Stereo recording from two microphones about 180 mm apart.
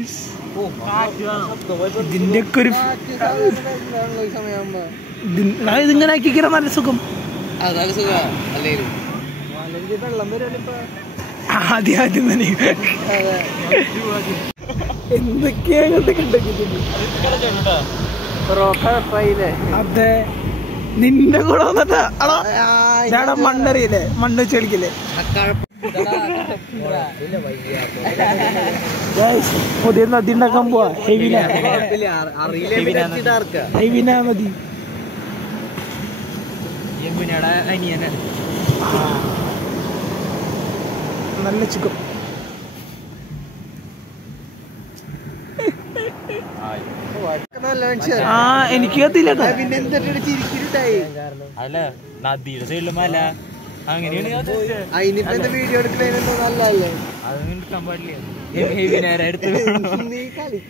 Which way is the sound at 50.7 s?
60° right (ahead or behind).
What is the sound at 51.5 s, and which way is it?
Speech, 35° left (ahead or behind).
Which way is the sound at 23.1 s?
20° left (ahead or behind).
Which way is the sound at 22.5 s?
55° right (ahead or behind).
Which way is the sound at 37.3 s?
55° left (ahead or behind).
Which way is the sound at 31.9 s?
75° left (ahead or behind).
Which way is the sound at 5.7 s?
35° left (ahead or behind).